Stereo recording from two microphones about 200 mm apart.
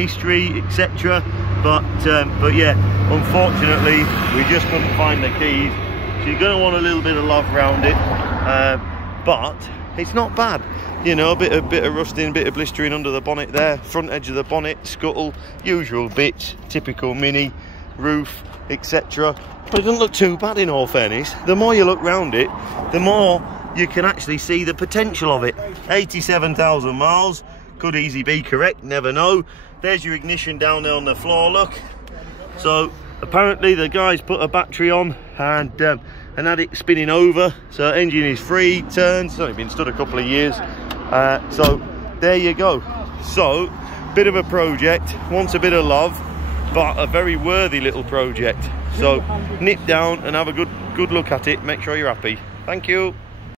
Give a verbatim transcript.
history, et cetera. But um, but yeah, unfortunately, we just couldn't find the keys. So you're going to want a little bit of love around it, uh, but it's not bad. You know, a bit of bit of rusting, bit of blistering under the bonnet there, front edge of the bonnet, scuttle, usual bits, typical Mini, roof, et cetera. But it doesn't look too bad in all fairness. The more you look round it, the more you can actually see the potential of it. eighty-seven thousand miles, could easily be correct, never know. There's your ignition down there on the floor, look. So apparently the guys put a battery on and um, and had it spinning over. So engine is free, turns, it's only been stood a couple of years. Uh, so there you go. So bit of a project, wants a bit of love, but a very worthy little project. So nip down and have a good good look at it, make sure you're happy. Thank you.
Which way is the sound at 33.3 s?
10° left (ahead or behind).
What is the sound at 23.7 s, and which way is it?
Speech, 5° left (ahead or behind).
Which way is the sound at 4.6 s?
50° left (ahead or behind).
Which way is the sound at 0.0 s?
5° left (ahead or behind).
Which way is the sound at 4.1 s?
30° left (ahead or behind).